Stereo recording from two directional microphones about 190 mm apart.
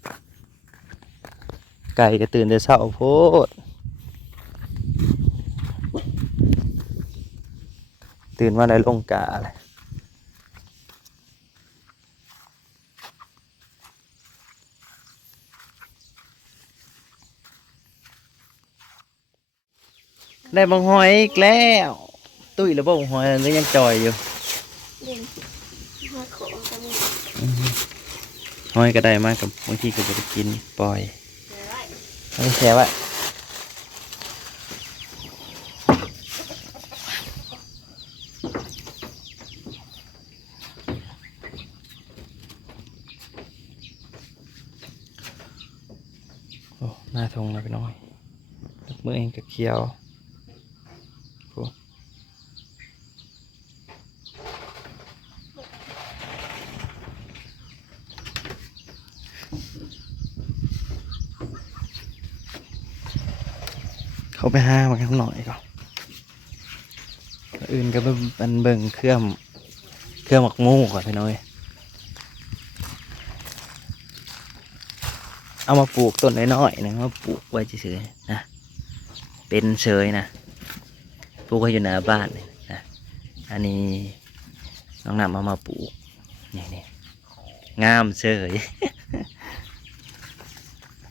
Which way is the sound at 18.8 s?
15° left (ahead or behind).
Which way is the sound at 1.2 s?
10° left (ahead or behind).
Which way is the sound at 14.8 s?
15° left (ahead or behind).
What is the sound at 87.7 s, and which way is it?
Speech, 5° left (ahead or behind).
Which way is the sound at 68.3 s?
10° left (ahead or behind).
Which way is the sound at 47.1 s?
Centre (ahead or behind).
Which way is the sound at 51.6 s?
5° right (ahead or behind).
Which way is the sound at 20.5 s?
5° left (ahead or behind).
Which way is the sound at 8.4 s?
10° right (ahead or behind).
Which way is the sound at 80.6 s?
5° right (ahead or behind).